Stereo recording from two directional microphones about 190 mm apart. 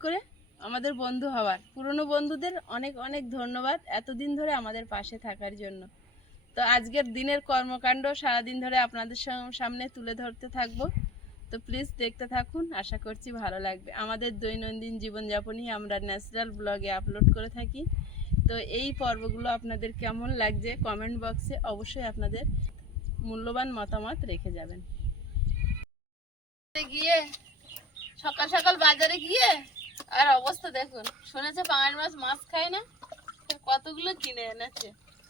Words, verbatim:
করে আমাদের বন্ধু হওয়ার। পুরনো বন্ধুদের অনেক অনেক ধন্যবাদ এতদিন ধরে আমাদের পাশে থাকার জন্য। তো আজকের দিনের কর্মকাণ্ড সারাদিন ধরে আপনাদের সামনে তুলে ধরতে থাকবো, তো প্লিজ দেখতে থাকুন, আশা করছি ভালো লাগবে। আমাদের দৈনন্দিন জীবনযাপনই আমরা ন্যাচারাল ব্লগে আপলোড করে থাকি। তো এই পর্বগুলো আপনাদের কেমন লাগছে কমেন্ট বক্সে অবশ্যই আপনাদের মূল্যবান মতামত রেখে যাবেন। গিয়ে সকাল সকাল বাজারে গিয়ে আর অবস্থা দেখুন, শুনেছে পাঙাশ মাছ মাছ খায় না, কতগুলো কিনে এনেছে।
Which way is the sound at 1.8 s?
30° left (ahead or behind).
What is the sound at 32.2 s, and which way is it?
Speech, 25° left (ahead or behind).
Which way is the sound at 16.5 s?
15° left (ahead or behind).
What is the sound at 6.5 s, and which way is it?
A woman's voice, 30° left (ahead or behind).